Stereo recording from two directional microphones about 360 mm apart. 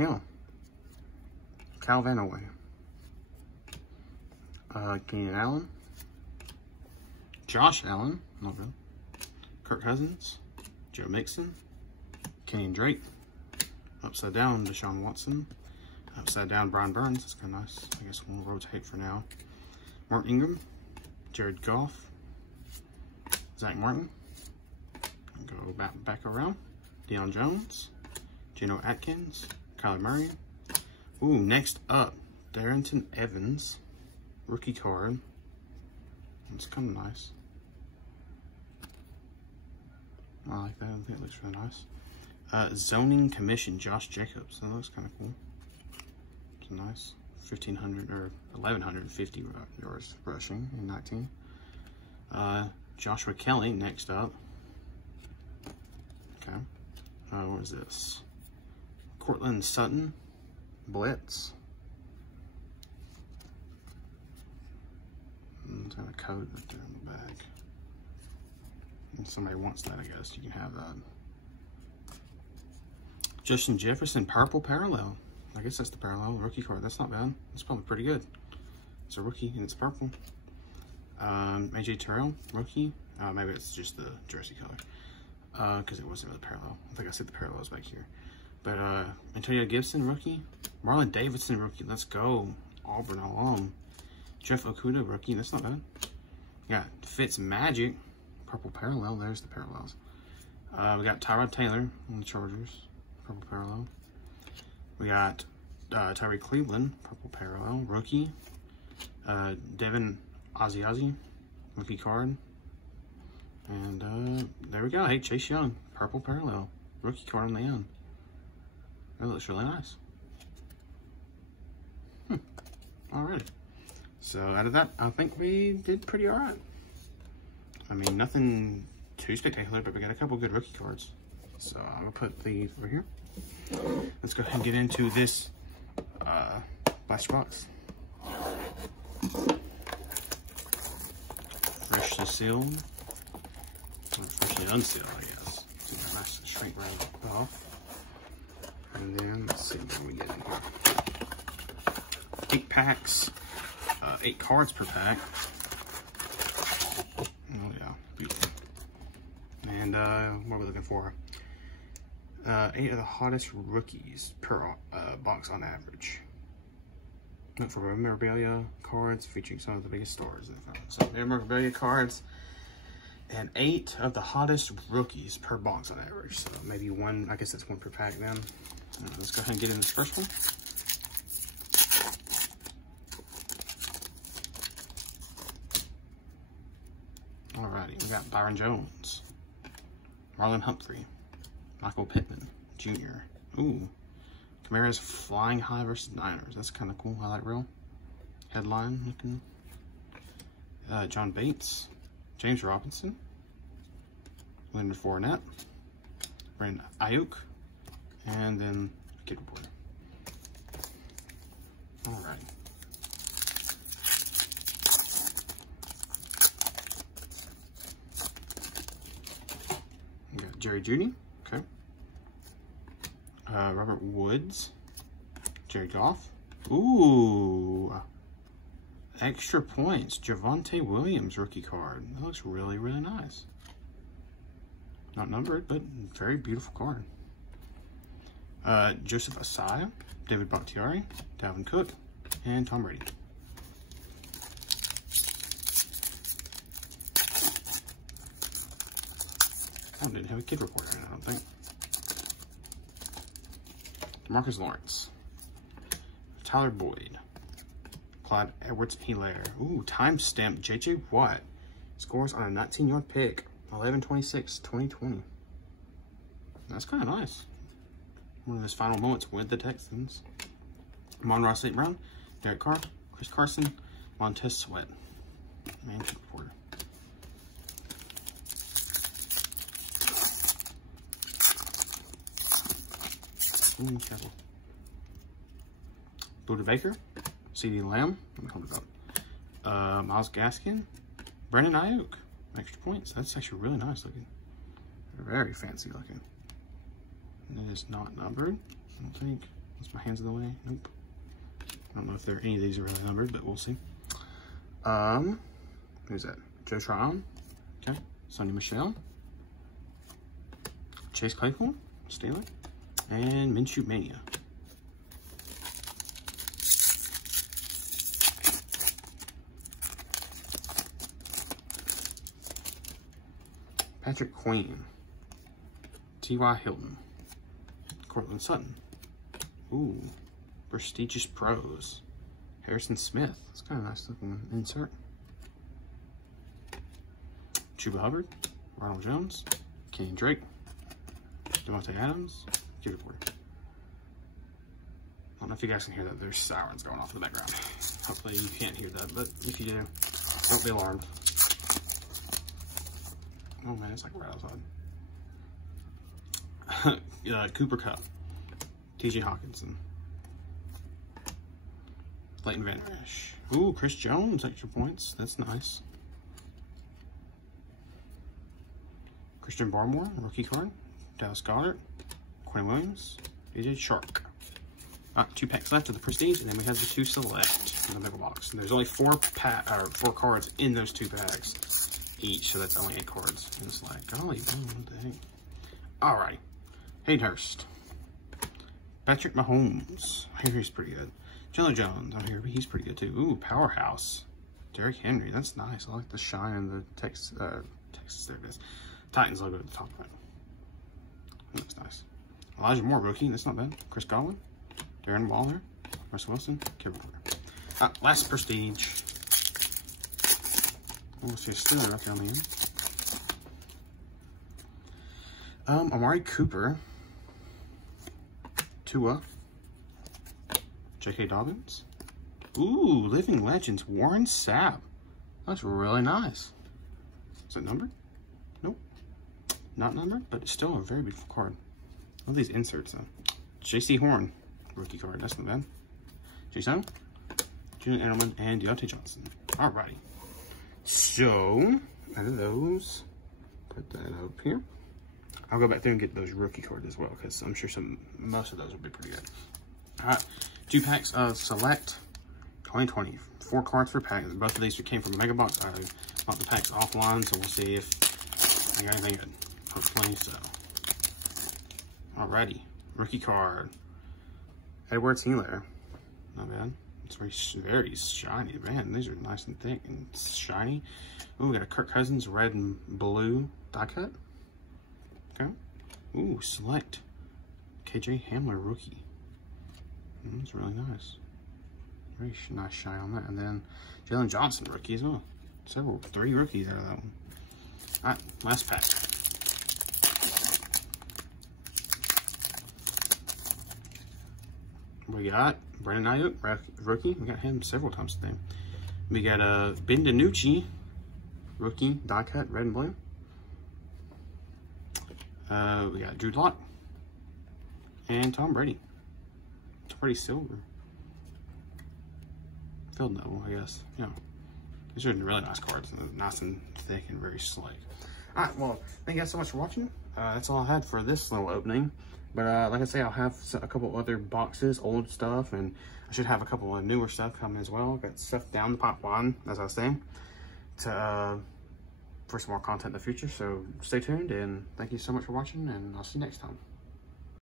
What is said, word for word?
Hill. Cal Vanaway. Uh, Keenan Allen. Josh Allen. Not really. Kirk Cousins. Joe Mixon. Kenyon Drake. Upside down, Deshaun Watson. Upside down, Brian Burns. That's kind of nice. I guess we'll rotate for now. Mark Ingram. Jared Goff. Zach Martin. Go back, back around. Deion Jones. Geno Atkins. Kyler Murray. Ooh, next up, Darrington Evans. Rookie card. It's kind of nice. I like that. I think it looks really nice. Uh, Zoning Commission, Josh Jacobs. That looks kind of cool. It's nice. fifteen hundred or eleven fifty yards rushing in nineteen. Uh, Joshua Kelly next up. Okay. Uh, what is this? Cortland Sutton. Blitz. It's got a code right there in the back. If somebody wants that, I guess you can have that. Justin Jefferson, Purple Parallel. I guess that's the parallel rookie card. That's not bad. That's probably pretty good. It's a rookie and it's purple. Um, A J Terrell, rookie. Uh, maybe it's just the jersey color because uh, it wasn't really parallel. I think I said the parallels back here. But uh, Antonio Gibson, rookie. Marlon Davidson, rookie. Let's go. Auburn alum. Jeff Okuda, rookie. That's not bad. Yeah, Fitz Magic, purple parallel. There's the parallels. Uh, we got Tyrod Taylor on the Chargers, purple parallel. We got uh, Tyree Cleveland, purple parallel, rookie. Uh, Devin Asiasi, rookie card. And uh, there we go. Hey, Chase Young, purple parallel, rookie card on the end. That looks really nice. Hmm. Alrighty. So out of that, I think we did pretty alright. I mean, nothing too spectacular, but we got a couple good rookie cards. So I'm gonna put these over here. Let's go ahead and get into this uh, blaster box. Freshly sealed, or freshly unsealed, I guess. So that nice shrink wrap off. And then let's see what we get in here. Eight packs, uh, eight cards per pack. Oh yeah, beautiful. And uh, what are we looking for? Uh, eight of the hottest rookies per uh, box on average. Look for memorabilia cards featuring some of the biggest stars. So memorabilia cards and eight of the hottest rookies per box on average. So maybe one, I guess that's one per pack then. Uh, let's go ahead and get in this first one. Alrighty, we got Byron Jones, Marlon Humphrey, Michael Pittman Junior Ooh, Kamara's Flying High versus Niners. That's kind of cool. I like real headline looking. Uh, John Bates, James Robinson, Leonard Fournette, Brandon Ayuk, and then Kid Report. All right. We got Jerry Jeudy. Okay. Uh, Robert Woods, Jared Goff. Ooh, extra points. Javonte Williams rookie card. That looks really, really nice. Not numbered, but very beautiful card. Uh, Joseph Asaya, David Bakhtiari, Dalvin Cook, and Tom Brady. I didn't have a kid report in it, I don't think. Marcus Lawrence, Tyler Boyd, Clyde Edwards-Helaire. Ooh, timestamp J J Watt scores on a nineteen yard pick, eleven twenty-six twenty twenty. That's kind of nice. One of his final moments with the Texans. Amon-Ra Saint Brown, Derek Carr, Chris Carson, Montez Sweat, and Chip Porter. Ooh, careful. Budda Baker, CeeDee Lamb, let me hold it up. Uh, Myles Gaskin, Brandon Ayuk, extra points. That's actually really nice looking. Very fancy looking. And it is not numbered, I don't think. Unless my hands in the way. Nope. I don't know if there any of these are really numbered, but we'll see. Um, who's that? Joe Tryon. Okay. Sonny Michel. Chase Claypool, Steeler. And Minshew Mania. Patrick Queen. T Y Hilton. Cortland Sutton. Ooh. Prestigious Pros. Harrison Smith. That's kind of a nice looking insert. Chuba Hubbard. Ronald Jones. Kenny Drake. Devontae Adams. Give it a word. I don't know if you guys can hear that. There's sirens going off in the background. Hopefully you can't hear that, but if you do, don't be alarmed. Oh man, it's like right outside. uh, Cooper Kupp. T J Hawkinson. Leighton Van Rash. Ooh, Chris Jones, extra points. That's nice. Christian Barmore, rookie card. Dallas Goedert. Quinn Williams. D J Chark. About two packs left of the Prestige, and then we have the two Select in the middle box. And there's only four pack or four cards in those two packs each, so that's only eight cards. And it's like, golly, what the heck? Alright. Haydenhurst. Patrick Mahomes. I hear he's pretty good. Chandler Jones. I hear he's pretty good too. Ooh, Powerhouse. Derrick Henry. That's nice. I like the shine and the Texas. Uh, Texas. There it is. Titans logo at the top right. Looks nice. Elijah Moore, rookie. That's not bad. Chris Godwin. Darren Waller. Russell Wilson. Kevin Porter. Uh, last Prestige. We'll see a still right down the end. Um, Amari Cooper. Tua. J K Dobbins. Ooh, Living Legends. Warren Sapp. That's really nice. Is it numbered? Nope. Not numbered, but it's still a very beautiful card. All these inserts though. J C Horn. Rookie card. That's not bad. Jason. Julian Edelman and Deontay Johnson. Alrighty. So, out of those, put that up here. I'll go back there and get those rookie cards as well, because I'm sure some most of those will be pretty good. Alright, two packs of Select twenty twenty. Four cards per pack. Both of these came from Mega Box. I bought the packs offline, so we'll see if I got anything good. Hopefully so. Alrighty, rookie card. Edwards Helaire. Not bad. It's very, very shiny. Man, these are nice and thick and shiny. Ooh, we got a Kirk Cousins red and blue die cut. Okay. Ooh, Select. K J Hamler rookie. Mm, that's really nice. Very nice shine on that. And then Jalen Johnson rookie as well. Several, three rookies out of that one. Alright, last pack. We got Brandon Ayuk, rookie. We got him several times today. We got uh, Ben DiNucci, rookie, die cut, red and blue. Uh, we got Drew Lock and Tom Brady. It's pretty silver. Field noble, I guess. Yeah. These are really nice cards. Nice and thick and very slick. Alright, well, thank you guys so much for watching. Uh, that's all I had for this little opening. But uh, like I say, I'll have a couple other boxes, old stuff, and I should have a couple of newer stuff coming as well. Got stuff down the pipeline, as I was saying, to, uh, for some more content in the future. So stay tuned, and thank you so much for watching, and I'll see you next time.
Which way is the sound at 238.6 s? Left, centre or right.
Centre.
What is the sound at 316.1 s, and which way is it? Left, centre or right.
Tearing, centre.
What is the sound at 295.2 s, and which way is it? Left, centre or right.
Speech, centre.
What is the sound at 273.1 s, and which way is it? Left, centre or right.
Speech, centre.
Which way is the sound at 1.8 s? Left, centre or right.
Centre.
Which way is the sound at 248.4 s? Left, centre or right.
Centre.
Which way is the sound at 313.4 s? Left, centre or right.
Centre.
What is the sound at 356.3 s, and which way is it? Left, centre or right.
Speech, centre.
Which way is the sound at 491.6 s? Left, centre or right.
Centre.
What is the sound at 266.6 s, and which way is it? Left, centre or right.
Speech, centre.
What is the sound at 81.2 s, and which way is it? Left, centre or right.
Speech, centre.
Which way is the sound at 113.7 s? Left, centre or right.
Centre.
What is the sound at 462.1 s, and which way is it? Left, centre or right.
Speech, centre.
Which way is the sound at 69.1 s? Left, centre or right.
Centre.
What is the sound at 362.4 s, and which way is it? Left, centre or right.
A man's voice, centre.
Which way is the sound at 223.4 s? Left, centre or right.
Centre.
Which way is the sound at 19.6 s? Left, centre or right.
Centre.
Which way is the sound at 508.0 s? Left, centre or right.
Centre.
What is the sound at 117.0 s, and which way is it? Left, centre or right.
Speech, centre.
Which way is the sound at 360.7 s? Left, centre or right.
Centre.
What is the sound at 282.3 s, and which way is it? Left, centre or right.
Crumpling, centre.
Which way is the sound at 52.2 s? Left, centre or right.
Centre.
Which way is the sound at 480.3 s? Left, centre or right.
Centre.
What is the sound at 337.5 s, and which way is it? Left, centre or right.
Tick-tock, centre.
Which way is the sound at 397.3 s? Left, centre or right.
Centre.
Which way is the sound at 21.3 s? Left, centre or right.
Centre.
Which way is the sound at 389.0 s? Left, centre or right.
Centre.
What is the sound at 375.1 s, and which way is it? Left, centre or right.
Speech, centre.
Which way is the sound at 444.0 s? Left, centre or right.
Centre.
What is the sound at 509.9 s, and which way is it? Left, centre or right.
Speech, centre.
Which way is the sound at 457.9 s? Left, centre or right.
Centre.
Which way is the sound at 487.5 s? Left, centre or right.
Centre.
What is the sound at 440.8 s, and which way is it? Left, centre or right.
Speech, left.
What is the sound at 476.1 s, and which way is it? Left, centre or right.
Speech, centre.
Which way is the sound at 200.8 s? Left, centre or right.
Centre.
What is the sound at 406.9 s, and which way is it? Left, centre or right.
Typewriter, centre.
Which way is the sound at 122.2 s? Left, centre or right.
Centre.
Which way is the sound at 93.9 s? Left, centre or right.
Centre.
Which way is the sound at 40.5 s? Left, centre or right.
Centre.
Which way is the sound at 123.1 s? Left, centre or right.
Centre.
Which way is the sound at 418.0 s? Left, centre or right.
Centre.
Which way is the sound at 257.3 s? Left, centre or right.
Centre.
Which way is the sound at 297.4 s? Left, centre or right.
Centre.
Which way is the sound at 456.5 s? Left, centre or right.
Centre.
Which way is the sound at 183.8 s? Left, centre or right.
Centre.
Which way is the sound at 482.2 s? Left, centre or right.
Centre.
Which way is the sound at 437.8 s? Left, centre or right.
Centre.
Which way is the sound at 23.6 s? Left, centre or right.
Centre.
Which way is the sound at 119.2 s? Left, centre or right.
Centre.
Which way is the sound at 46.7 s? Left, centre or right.
Centre.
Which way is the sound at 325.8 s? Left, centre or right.
Centre.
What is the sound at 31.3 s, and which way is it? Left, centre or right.
Speech, centre.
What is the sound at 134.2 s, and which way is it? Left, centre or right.
Speech, centre.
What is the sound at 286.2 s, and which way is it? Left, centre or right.
Speech, centre.